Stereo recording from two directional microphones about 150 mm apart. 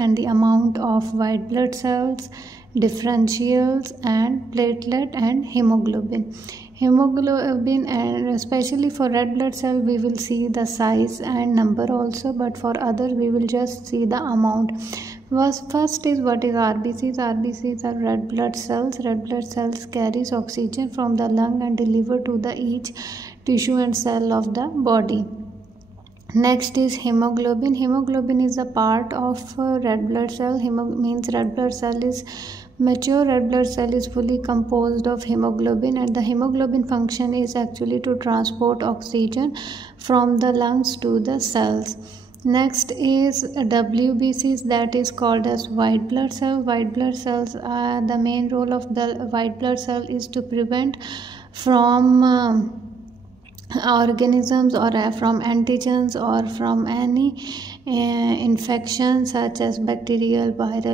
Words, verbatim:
and the amount of white blood cells, differentials, and platelet and hemoglobin. Hemoglobin, and especially for red blood cell, we will see the size and number also, but for other we will just see the amount. First is what is R B Cs. R B Cs are red blood cells. Red blood cells carries oxygen from the lung and deliver to the each tissue and cell of the body. Next is hemoglobin. Hemoglobin is a part of uh, red blood cell. Hemo means red blood cell is mature red blood cell is fully composed of hemoglobin, and the hemoglobin function is actually to transport oxygen from the lungs to the cells. Next is W B Cs, that is called as white blood cell. White blood cells are the main role of the white blood cell is to prevent from um, organisms or uh, from antigens or from any uh, infection such as bacterial, viral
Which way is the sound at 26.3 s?
25° right (ahead or behind).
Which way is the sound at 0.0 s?
25° right (ahead or behind).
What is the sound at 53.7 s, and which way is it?
A woman's voice, 30° right (ahead or behind).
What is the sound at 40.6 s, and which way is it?
A woman's voice, 30° right (ahead or behind).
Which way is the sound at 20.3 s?
20° right (ahead or behind).